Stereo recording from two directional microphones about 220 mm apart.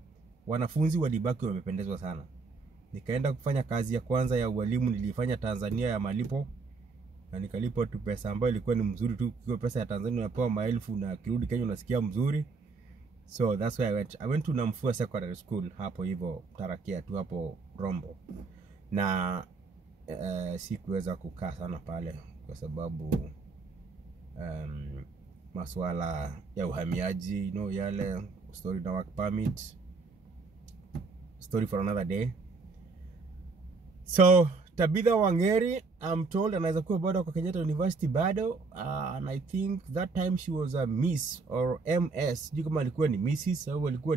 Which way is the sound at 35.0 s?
35° right (ahead or behind).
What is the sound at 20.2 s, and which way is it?
Speech, 30° right (ahead or behind).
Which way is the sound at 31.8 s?
35° right (ahead or behind).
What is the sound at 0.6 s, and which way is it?
Speech, 35° right (ahead or behind).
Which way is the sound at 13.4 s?
30° right (ahead or behind).